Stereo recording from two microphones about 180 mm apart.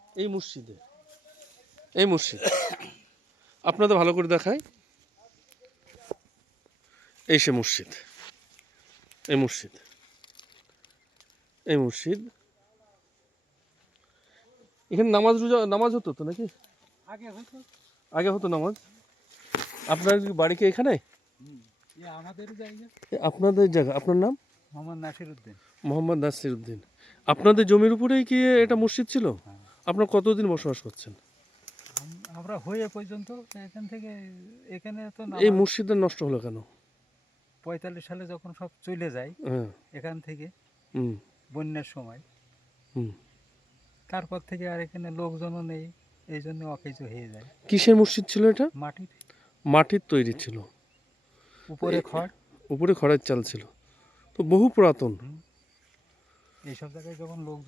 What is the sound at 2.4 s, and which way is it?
Speech, 45° left (ahead or behind).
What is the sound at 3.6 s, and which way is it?
Speech, 10° right (ahead or behind).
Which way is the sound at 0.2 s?
35° right (ahead or behind).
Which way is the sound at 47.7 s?
Centre (ahead or behind).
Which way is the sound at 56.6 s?
5° left (ahead or behind).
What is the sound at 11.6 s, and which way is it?
A man's voice, 5° right (ahead or behind).